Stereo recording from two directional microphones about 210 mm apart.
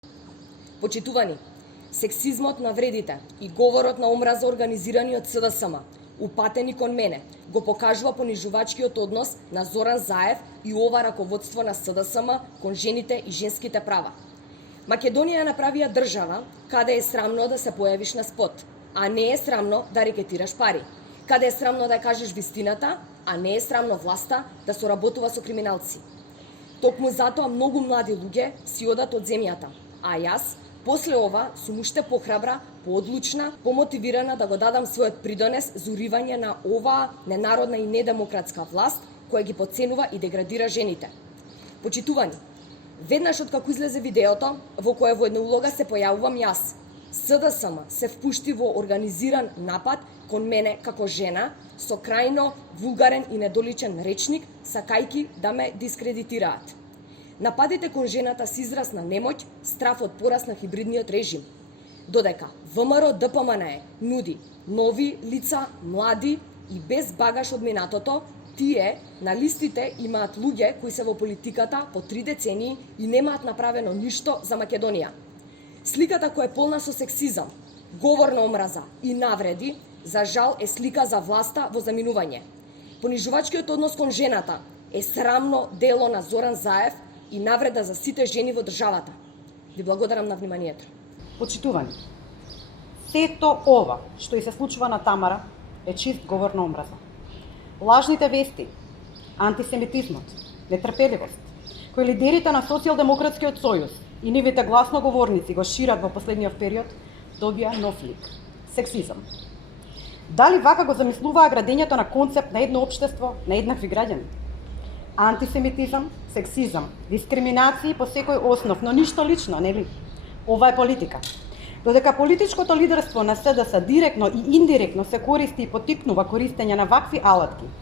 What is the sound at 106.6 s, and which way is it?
A woman's voice, 25° left (ahead or behind).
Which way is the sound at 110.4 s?
20° left (ahead or behind).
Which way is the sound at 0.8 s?
55° left (ahead or behind).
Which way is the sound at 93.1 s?
30° left (ahead or behind).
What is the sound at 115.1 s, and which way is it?
A woman's voice, 25° left (ahead or behind).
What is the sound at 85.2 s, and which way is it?
A woman's voice, 55° left (ahead or behind).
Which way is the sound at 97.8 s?
20° left (ahead or behind).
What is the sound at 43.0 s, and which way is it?
A woman's voice, 55° left (ahead or behind).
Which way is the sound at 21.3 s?
55° left (ahead or behind).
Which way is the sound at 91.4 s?
30° left (ahead or behind).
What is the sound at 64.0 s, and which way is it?
A woman's voice, 55° left (ahead or behind).